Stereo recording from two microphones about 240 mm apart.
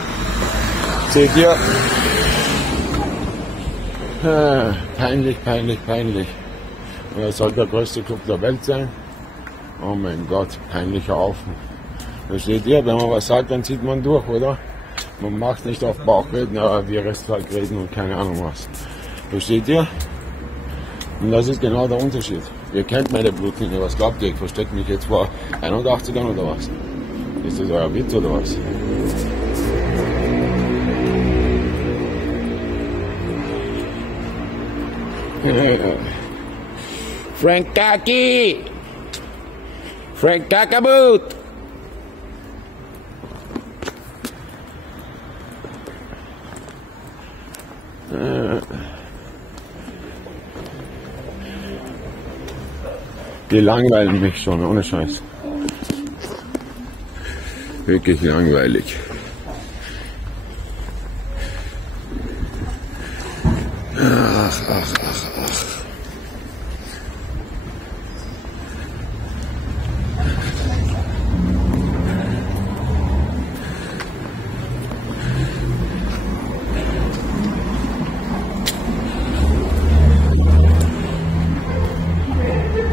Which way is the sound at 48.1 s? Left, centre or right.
Centre.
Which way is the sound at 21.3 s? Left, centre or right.
Centre.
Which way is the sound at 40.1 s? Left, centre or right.
Left.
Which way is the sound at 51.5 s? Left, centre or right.
Centre.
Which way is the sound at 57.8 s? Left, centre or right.
Left.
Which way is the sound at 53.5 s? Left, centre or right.
Centre.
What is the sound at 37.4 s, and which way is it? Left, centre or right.
A man's voice, left.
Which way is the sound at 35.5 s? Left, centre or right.
Left.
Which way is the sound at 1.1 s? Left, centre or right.
Centre.